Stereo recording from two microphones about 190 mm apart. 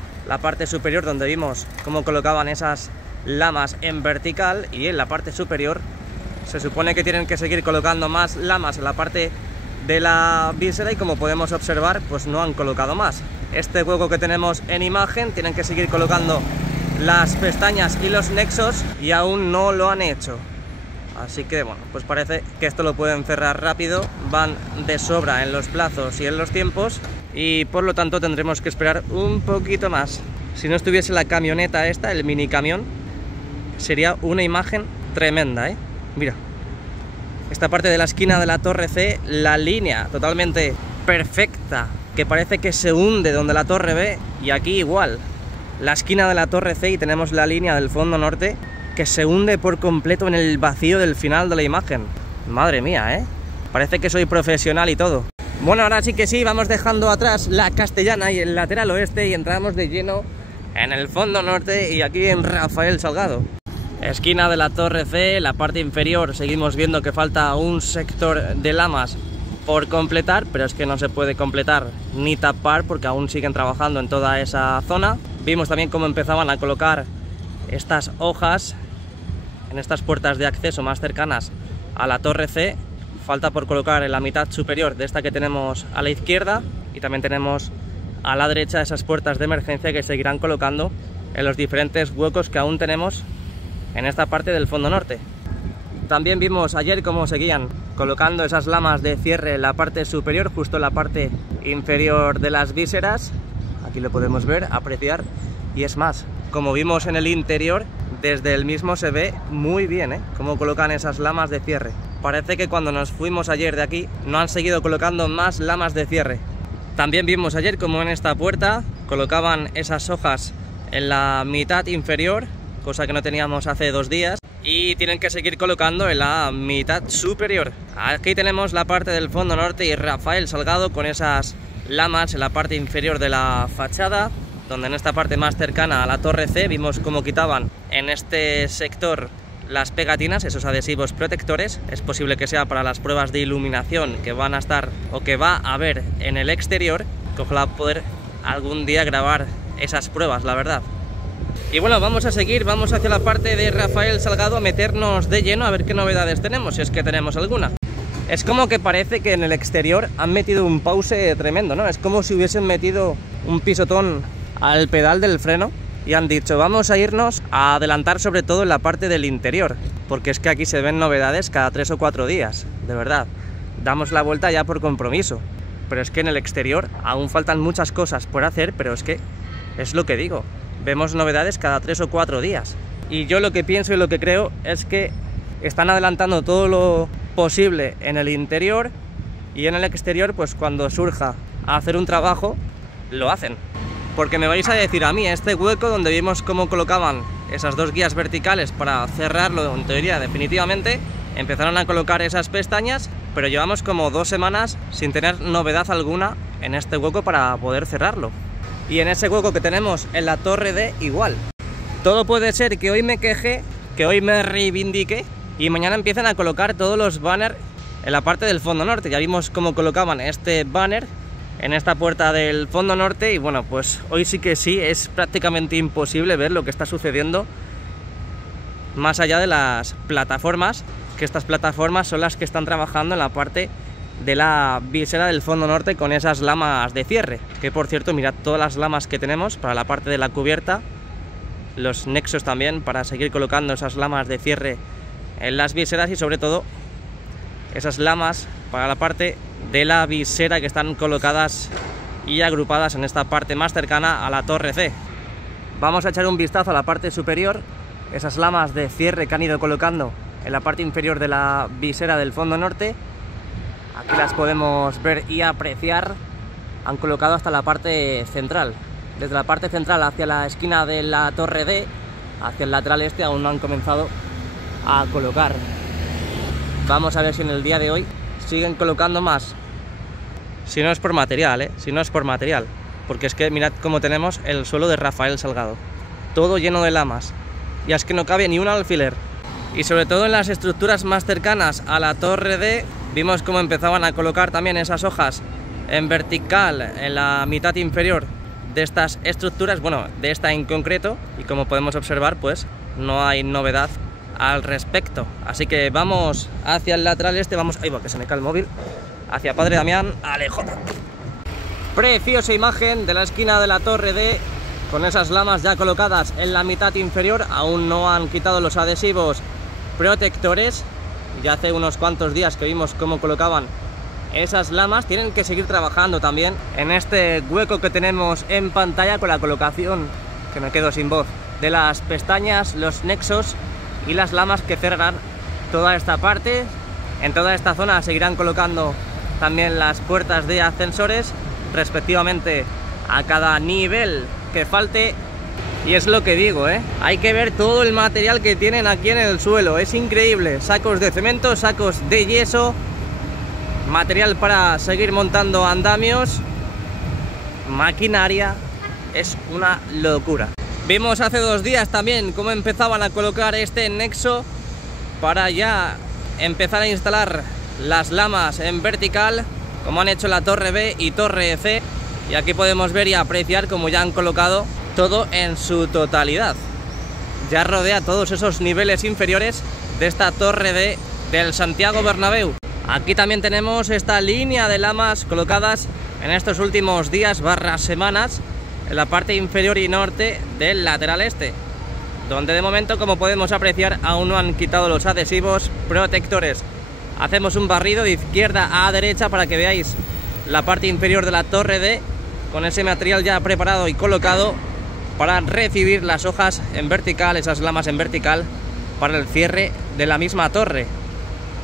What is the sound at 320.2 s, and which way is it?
Speech, 20° right (ahead or behind).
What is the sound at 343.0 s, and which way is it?
Speech, 15° right (ahead or behind).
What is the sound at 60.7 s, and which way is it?
Speech, 5° right (ahead or behind).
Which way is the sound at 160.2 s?
15° right (ahead or behind).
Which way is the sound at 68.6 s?
Centre (ahead or behind).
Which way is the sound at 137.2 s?
Centre (ahead or behind).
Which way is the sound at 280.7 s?
Centre (ahead or behind).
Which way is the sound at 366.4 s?
Centre (ahead or behind).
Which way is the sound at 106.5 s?
Centre (ahead or behind).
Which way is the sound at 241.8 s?
5° left (ahead or behind).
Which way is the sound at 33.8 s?
5° left (ahead or behind).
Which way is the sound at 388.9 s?
5° right (ahead or behind).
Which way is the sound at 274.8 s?
30° right (ahead or behind).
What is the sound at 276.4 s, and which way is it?
Speech, 20° right (ahead or behind).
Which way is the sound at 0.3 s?
10° right (ahead or behind).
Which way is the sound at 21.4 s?
15° right (ahead or behind).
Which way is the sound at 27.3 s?
5° left (ahead or behind).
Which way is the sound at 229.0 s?
Centre (ahead or behind).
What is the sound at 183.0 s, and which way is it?
Speech, 5° right (ahead or behind).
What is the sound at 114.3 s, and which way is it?
Speech, centre (ahead or behind).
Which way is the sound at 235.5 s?
10° right (ahead or behind).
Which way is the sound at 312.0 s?
20° right (ahead or behind).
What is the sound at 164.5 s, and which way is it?
Speech, 30° right (ahead or behind).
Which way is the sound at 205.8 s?
Centre (ahead or behind).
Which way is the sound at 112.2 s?
Centre (ahead or behind).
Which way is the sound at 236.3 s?
5° left (ahead or behind).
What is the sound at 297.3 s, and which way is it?
Speech, centre (ahead or behind).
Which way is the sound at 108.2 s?
20° right (ahead or behind).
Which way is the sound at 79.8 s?
Centre (ahead or behind).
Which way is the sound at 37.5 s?
5° left (ahead or behind).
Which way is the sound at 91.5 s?
Centre (ahead or behind).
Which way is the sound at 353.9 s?
10° right (ahead or behind).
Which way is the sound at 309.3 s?
5° left (ahead or behind).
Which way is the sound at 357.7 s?
10° right (ahead or behind).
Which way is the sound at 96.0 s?
20° right (ahead or behind).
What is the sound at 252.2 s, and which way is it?
Speech, 5° left (ahead or behind).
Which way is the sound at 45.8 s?
5° left (ahead or behind).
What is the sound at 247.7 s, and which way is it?
Speech, 5° left (ahead or behind).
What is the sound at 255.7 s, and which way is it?
Speech, 15° right (ahead or behind).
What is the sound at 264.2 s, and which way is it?
Speech, 15° right (ahead or behind).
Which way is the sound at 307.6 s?
5° right (ahead or behind).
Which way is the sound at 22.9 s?
15° right (ahead or behind).